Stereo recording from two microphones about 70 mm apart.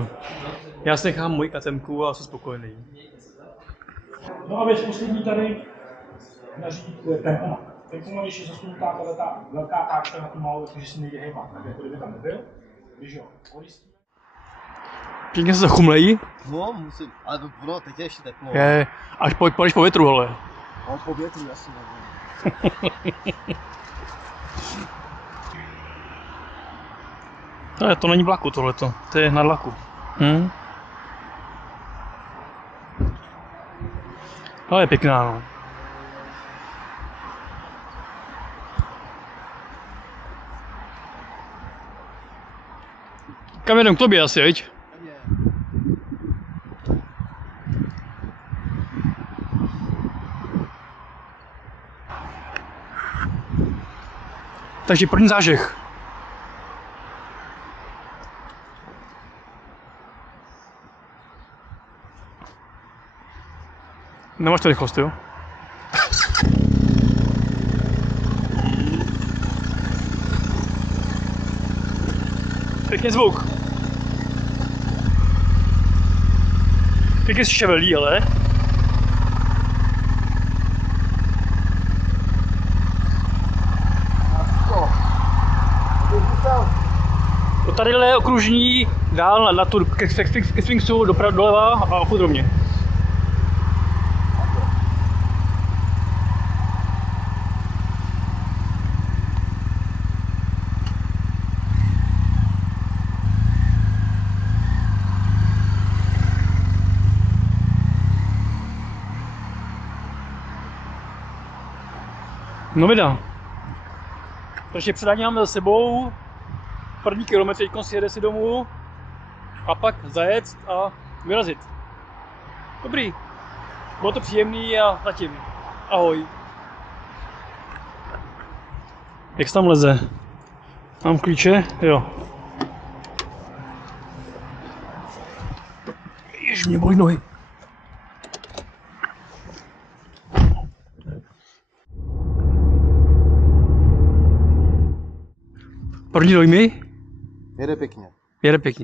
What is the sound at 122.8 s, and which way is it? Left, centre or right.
Speech, centre.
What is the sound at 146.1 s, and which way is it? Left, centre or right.
A man's voice, centre.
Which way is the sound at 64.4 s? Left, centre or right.
Left.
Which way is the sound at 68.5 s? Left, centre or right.
Left.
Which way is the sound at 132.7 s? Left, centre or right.
Centre.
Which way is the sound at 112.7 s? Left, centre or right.
Centre.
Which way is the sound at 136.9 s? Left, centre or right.
Centre.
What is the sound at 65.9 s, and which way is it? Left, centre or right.
Motorcycle, left.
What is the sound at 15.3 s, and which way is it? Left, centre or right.
Speech, centre.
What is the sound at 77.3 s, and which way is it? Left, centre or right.
Speech, centre.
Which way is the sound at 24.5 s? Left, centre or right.
Centre.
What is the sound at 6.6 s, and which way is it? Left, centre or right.
A man's voice, centre.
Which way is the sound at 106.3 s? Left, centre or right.
Left.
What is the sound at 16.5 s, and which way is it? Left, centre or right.
Speech, centre.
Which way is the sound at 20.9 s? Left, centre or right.
Left.